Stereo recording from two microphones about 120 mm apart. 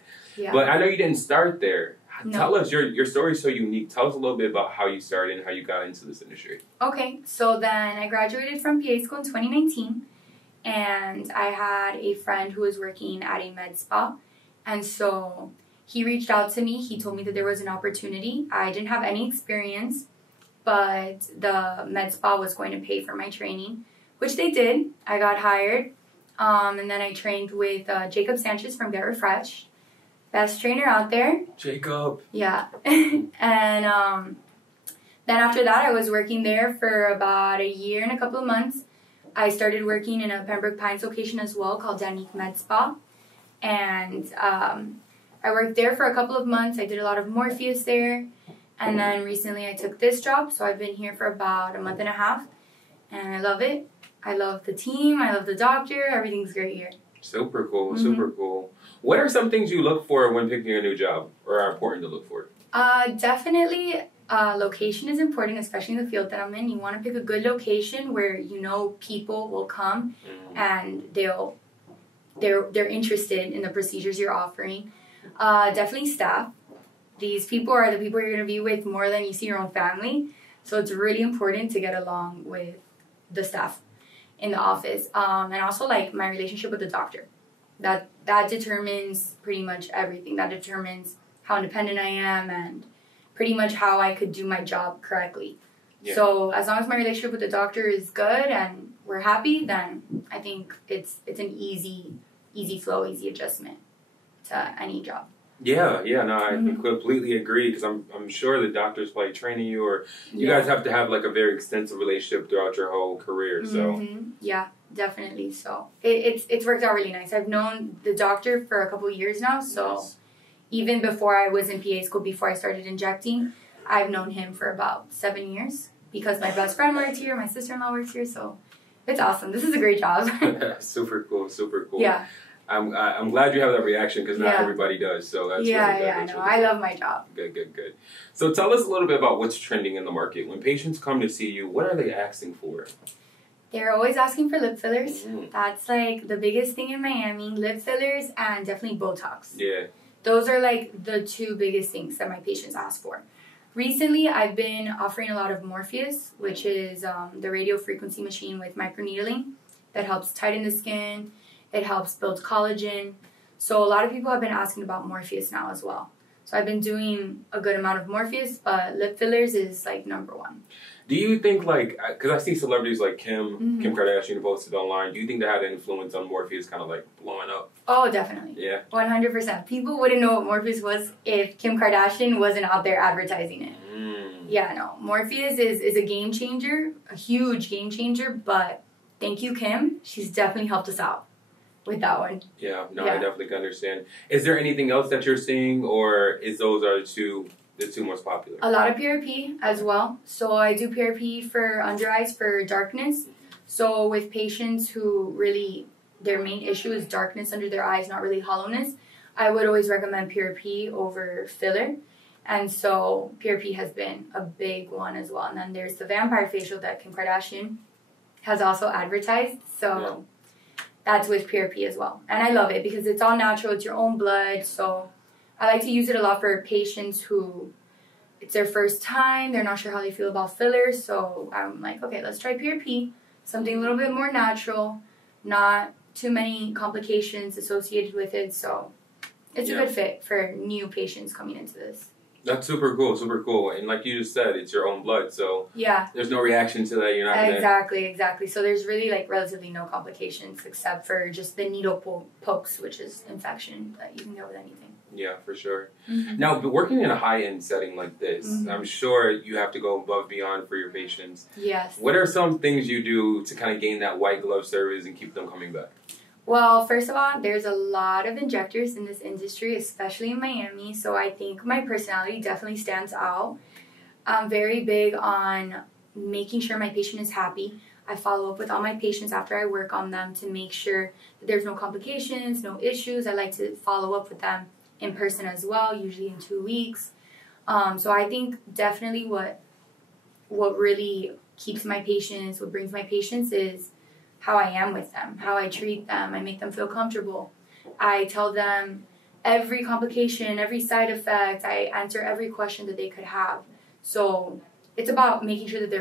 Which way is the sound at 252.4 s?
5° left (ahead or behind).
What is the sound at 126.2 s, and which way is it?
Speech, 5° left (ahead or behind).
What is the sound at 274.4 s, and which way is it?
A woman's voice, 5° left (ahead or behind).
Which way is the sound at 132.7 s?
10° right (ahead or behind).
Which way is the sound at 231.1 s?
5° left (ahead or behind).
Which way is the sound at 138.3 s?
10° right (ahead or behind).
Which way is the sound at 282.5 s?
Centre (ahead or behind).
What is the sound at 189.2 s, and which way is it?
A woman's voice, centre (ahead or behind).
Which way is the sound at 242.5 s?
10° right (ahead or behind).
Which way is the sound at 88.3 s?
5° left (ahead or behind).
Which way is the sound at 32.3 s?
Centre (ahead or behind).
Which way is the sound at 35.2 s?
5° left (ahead or behind).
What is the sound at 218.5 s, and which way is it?
A woman's voice, 5° left (ahead or behind).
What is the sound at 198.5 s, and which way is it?
A woman's voice, 5° left (ahead or behind).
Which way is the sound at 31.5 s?
10° right (ahead or behind).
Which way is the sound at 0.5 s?
10° right (ahead or behind).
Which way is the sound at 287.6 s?
5° left (ahead or behind).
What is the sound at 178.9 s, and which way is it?
Speech, 5° left (ahead or behind).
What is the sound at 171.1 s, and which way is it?
Speech, 10° right (ahead or behind).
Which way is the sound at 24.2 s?
Centre (ahead or behind).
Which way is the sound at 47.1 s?
5° left (ahead or behind).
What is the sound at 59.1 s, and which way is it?
Speech, 10° right (ahead or behind).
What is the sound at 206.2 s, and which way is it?
A woman's voice, 5° left (ahead or behind).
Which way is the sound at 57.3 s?
10° right (ahead or behind).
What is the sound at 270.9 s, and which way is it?
A woman's voice, centre (ahead or behind).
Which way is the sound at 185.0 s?
Centre (ahead or behind).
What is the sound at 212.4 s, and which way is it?
A woman's voice, centre (ahead or behind).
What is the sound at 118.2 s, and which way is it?
Speech, 5° left (ahead or behind).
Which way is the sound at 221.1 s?
5° left (ahead or behind).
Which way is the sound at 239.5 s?
Centre (ahead or behind).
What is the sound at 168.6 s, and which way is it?
Speech, 5° left (ahead or behind).